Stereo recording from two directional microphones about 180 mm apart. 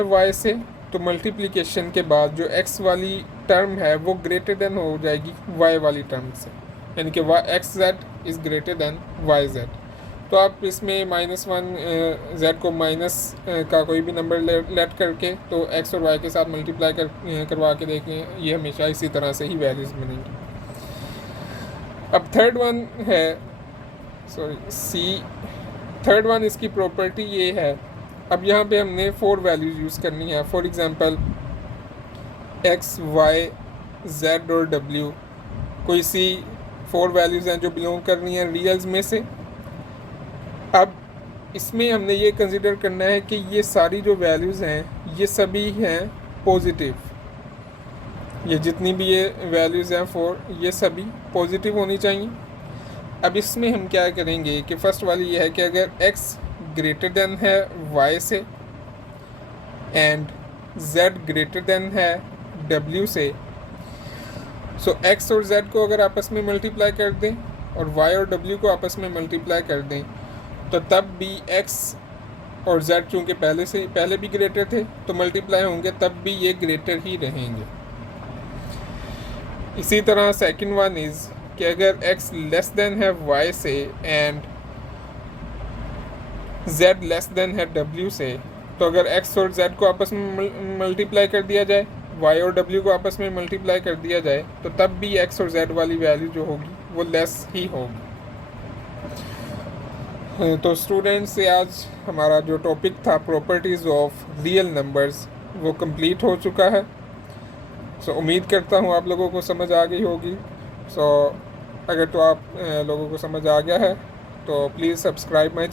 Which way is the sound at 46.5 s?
15° left (ahead or behind).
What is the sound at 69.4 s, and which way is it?
Speech, 25° left (ahead or behind).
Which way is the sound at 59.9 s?
20° left (ahead or behind).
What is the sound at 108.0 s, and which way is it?
Speech, 15° left (ahead or behind).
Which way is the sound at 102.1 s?
15° left (ahead or behind).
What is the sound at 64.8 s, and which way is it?
Speech, 25° left (ahead or behind).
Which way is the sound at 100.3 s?
35° left (ahead or behind).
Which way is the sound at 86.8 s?
5° left (ahead or behind).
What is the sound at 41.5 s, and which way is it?
Speech, 20° left (ahead or behind).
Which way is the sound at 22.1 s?
20° left (ahead or behind).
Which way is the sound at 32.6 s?
20° left (ahead or behind).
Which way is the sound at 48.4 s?
15° left (ahead or behind).